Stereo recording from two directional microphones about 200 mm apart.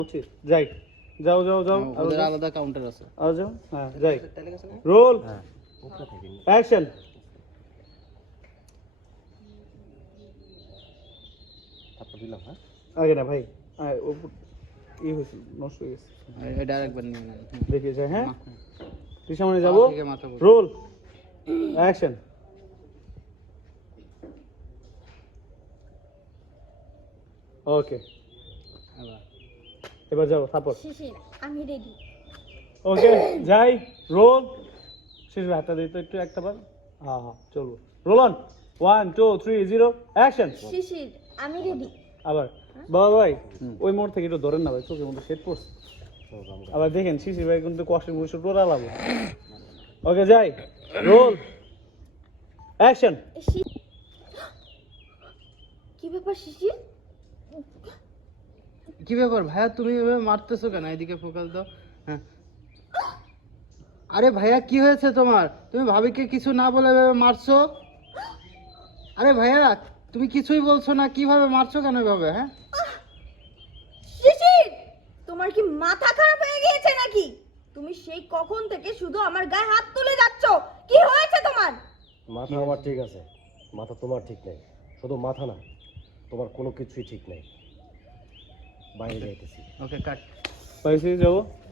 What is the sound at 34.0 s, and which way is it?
A man's voice, 30° left (ahead or behind).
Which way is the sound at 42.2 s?
30° left (ahead or behind).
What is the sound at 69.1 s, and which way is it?
Speech, 50° right (ahead or behind).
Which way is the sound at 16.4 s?
50° right (ahead or behind).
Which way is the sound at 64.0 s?
55° right (ahead or behind).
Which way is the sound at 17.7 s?
35° left (ahead or behind).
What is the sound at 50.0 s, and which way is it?
A man's voice, 35° left (ahead or behind).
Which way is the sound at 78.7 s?
25° right (ahead or behind).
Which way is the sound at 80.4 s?
25° right (ahead or behind).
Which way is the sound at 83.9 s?
20° left (ahead or behind).